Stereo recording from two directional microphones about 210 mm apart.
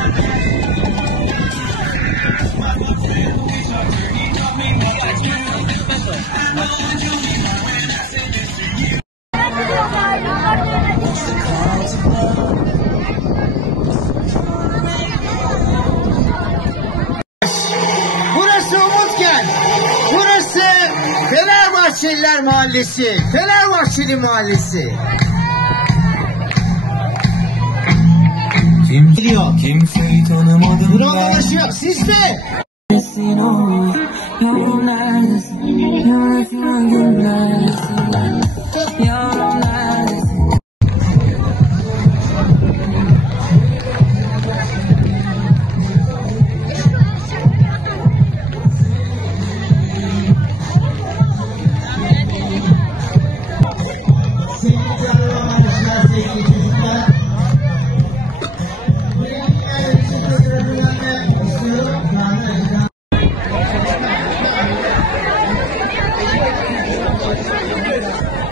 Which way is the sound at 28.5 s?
55° left (ahead or behind).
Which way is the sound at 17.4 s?
35° left (ahead or behind).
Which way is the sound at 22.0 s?
45° left (ahead or behind).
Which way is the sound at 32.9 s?
35° left (ahead or behind).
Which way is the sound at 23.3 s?
50° left (ahead or behind).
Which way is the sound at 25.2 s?
50° left (ahead or behind).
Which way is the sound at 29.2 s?
35° left (ahead or behind).